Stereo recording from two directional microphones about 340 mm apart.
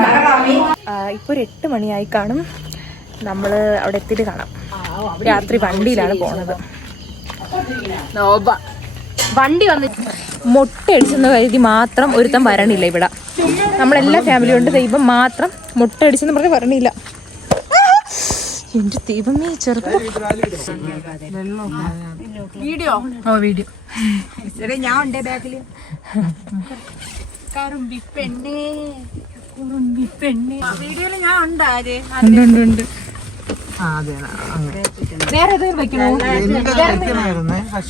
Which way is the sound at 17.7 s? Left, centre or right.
Centre.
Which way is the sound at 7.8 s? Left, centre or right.
Centre.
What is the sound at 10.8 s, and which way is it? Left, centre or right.
Speech, centre.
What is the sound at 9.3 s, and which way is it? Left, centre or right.
Speech, centre.